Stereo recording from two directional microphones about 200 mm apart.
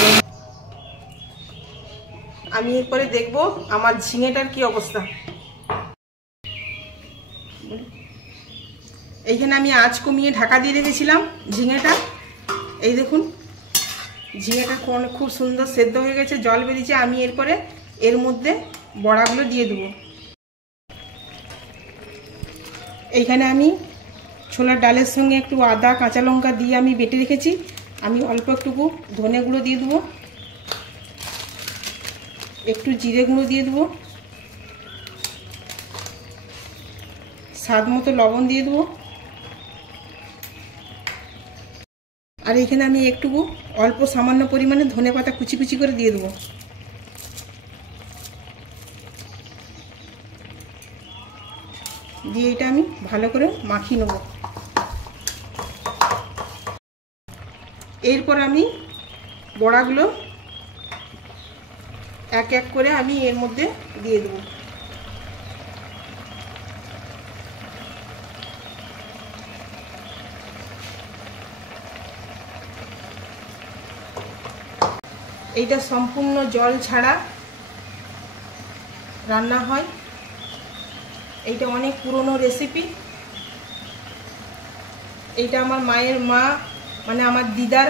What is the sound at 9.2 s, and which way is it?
Speech, 60° right (ahead or behind).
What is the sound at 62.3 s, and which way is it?
A woman's voice, 60° right (ahead or behind).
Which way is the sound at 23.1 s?
45° right (ahead or behind).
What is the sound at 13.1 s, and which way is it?
Speech, 65° right (ahead or behind).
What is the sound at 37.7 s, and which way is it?
A woman's voice, 50° right (ahead or behind).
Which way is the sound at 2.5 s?
15° left (ahead or behind).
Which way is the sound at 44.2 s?
50° right (ahead or behind).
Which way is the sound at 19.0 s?
65° right (ahead or behind).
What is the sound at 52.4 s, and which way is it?
A woman's voice, 60° right (ahead or behind).